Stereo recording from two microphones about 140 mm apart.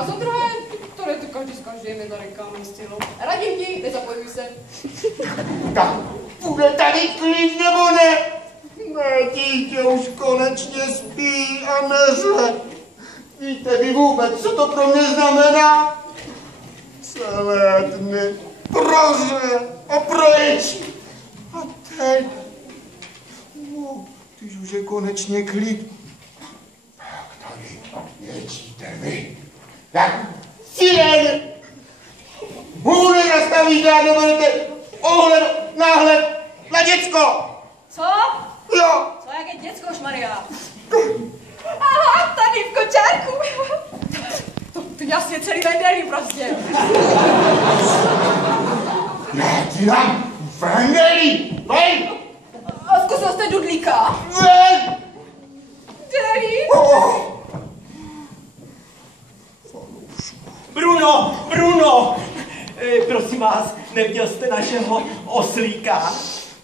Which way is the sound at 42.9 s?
5° left (ahead or behind).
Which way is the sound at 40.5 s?
25° left (ahead or behind).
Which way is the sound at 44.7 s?
10° left (ahead or behind).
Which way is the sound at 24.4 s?
25° left (ahead or behind).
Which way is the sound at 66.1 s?
25° left (ahead or behind).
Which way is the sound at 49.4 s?
20° left (ahead or behind).